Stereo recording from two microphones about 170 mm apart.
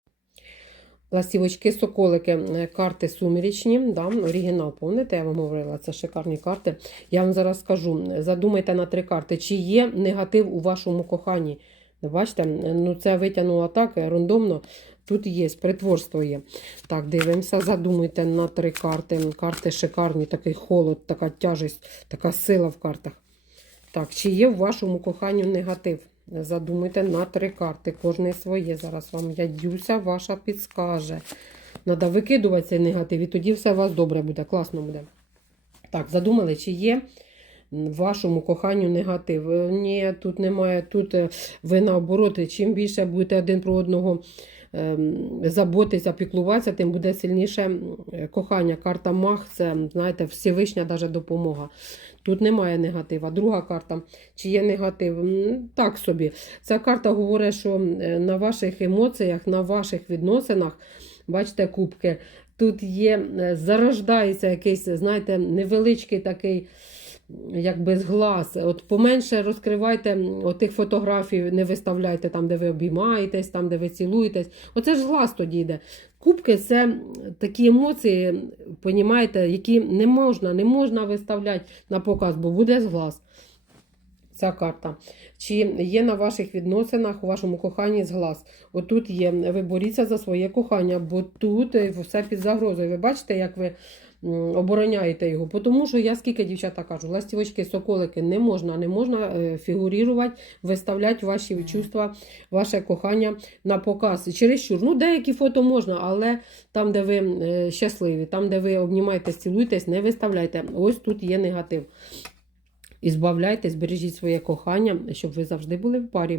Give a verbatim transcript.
Ластівочки, соколики, карти суміречні, да, оригінал, пам'ятаєте, я вам говорила, це шикарні карти. Я вам зараз скажу, задумайте на три карти, чи є негатив у вашому коханні. Бачите, ну це витягнула так, рандомно, тут є, притворство є. Так, дивимося, задумайте на три карти. Карти шикарні, такий холод, така тяжесть, така сила в картах. Так, чи є в вашому коханню негатив? Задумайте на три карти, кожне своє. Зараз вам Ядюся ваша підскаже. Треба викидувати цей негатив, і тоді все у вас добре буде, класно буде. Так, задумали, чи є в вашому коханню негатив? Ні, тут немає, тут ви наоборот, чим більше будете один про одного заботитися, піклуватися, тим буде сильніше кохання. Карта Мах, це, знаєте, Всевишня даже допомога. Тут немає негатива. Друга карта, чи є негатив? Так собі. Ця карта говорить, що на ваших емоціях, на ваших відносинах, бачите, кубки, тут є, зарождається якийсь, знаєте, невеличкий такий, якби зглаз. От поменше розкривайте отих фотографій, не виставляйте там, де ви обіймаєтесь, там, де ви цілуєтесь. Оце ж зглаз тоді йде. Кубки – це такі емоції, понімаєте, які не можна, не можна виставляти на показ, бо буде зглаз. Ця карта. Чи є на ваших відносинах, у вашому коханні зглаз? Отут є, ви боріться за своє кохання, бо тут все під загрозою. Ви бачите, як ви обороняєте його. Тому що я скільки, дівчата, кажу, ластівочки, соколики, не можна, не можна фігурувати, виставляти ваші чувства, ваше кохання на показ. Чересчур. Ну, деякі фото можна, але там, де ви щасливі, там, де ви обнімаєтесь, цілуєтесь, не виставляйте. Ось тут є негатив. І збавляйтесь, бережіть своє кохання, щоб ви завжди були в парі.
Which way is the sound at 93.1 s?
45° right (ahead or behind).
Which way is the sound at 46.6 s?
40° right (ahead or behind).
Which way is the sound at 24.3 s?
45° right (ahead or behind).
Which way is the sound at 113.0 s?
45° right (ahead or behind).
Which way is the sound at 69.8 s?
45° right (ahead or behind).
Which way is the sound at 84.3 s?
40° right (ahead or behind).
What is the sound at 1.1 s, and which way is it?
Speech, 35° right (ahead or behind).